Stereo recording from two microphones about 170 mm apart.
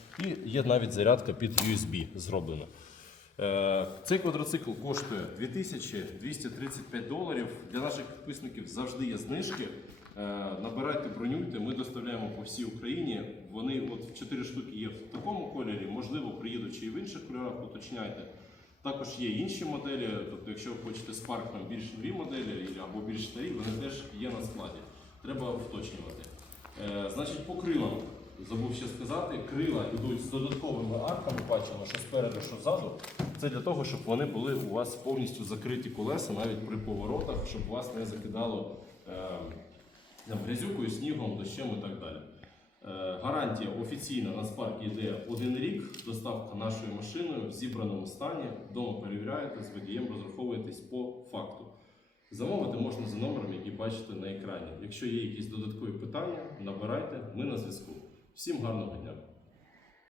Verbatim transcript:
І є навіть зарядка під ю ес бі зроблена. Цей квадроцикл коштує дві тисячі двісті тридцять п'ять доларів. Для наших підписників завжди є знижки. Набирайте, бронюйте, ми доставляємо по всій Україні. Вони от чотири штуки є в такому кольорі, можливо, приїдуть чи і в інших кольорах, уточняйте. Також є інші моделі, тобто якщо ви хочете Spark там більш нові моделі або більш старі, вони теж є на складі. Треба уточнювати. Значить, по крилам. Забув ще сказати, крила йдуть з додатковими арками, бачимо, що спереду, що ззаду. Це для того, щоб вони були у вас повністю закриті колеса, навіть при поворотах, щоб вас не закидало е, грязюкою, снігом, дощем і так далі. Е, гарантія офіційна на Spark йде один рік, доставка нашою машиною в зібраному стані, вдома перевіряєте, з водієм розраховуєтесь по факту. Замовити можна за номером, який бачите на екрані. Якщо є якісь додаткові питання, набирайте, ми на зв'язку. Всім гарного дня!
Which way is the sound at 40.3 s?
15° left (ahead or behind).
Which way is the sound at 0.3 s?
40° left (ahead or behind).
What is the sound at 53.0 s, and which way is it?
Speech, 15° left (ahead or behind).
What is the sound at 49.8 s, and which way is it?
Speech, 10° left (ahead or behind).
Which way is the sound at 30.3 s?
15° left (ahead or behind).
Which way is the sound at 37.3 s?
15° left (ahead or behind).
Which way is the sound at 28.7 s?
5° left (ahead or behind).